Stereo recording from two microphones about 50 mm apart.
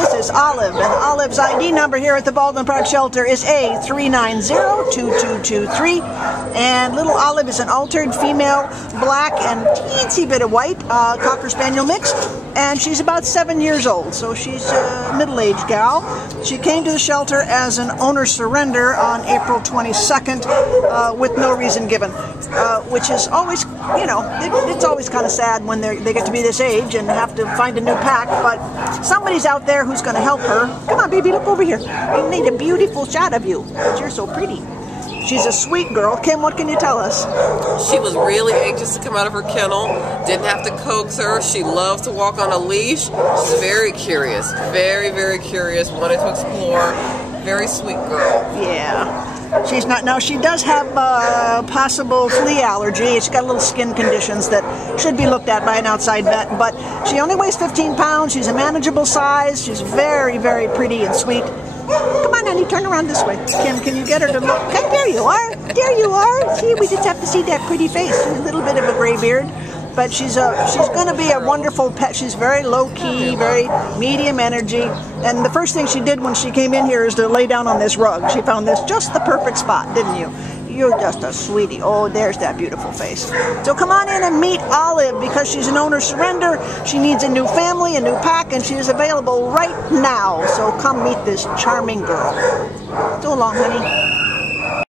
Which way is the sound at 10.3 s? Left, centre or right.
Centre.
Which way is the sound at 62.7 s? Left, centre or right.
Centre.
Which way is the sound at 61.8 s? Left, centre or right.
Centre.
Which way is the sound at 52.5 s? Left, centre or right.
Centre.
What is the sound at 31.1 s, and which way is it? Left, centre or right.
Speech, centre.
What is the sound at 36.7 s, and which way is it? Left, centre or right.
Speech, left.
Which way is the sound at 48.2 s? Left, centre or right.
Left.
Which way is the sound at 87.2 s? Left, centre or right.
Centre.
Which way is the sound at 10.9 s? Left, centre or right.
Left.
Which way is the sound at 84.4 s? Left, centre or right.
Centre.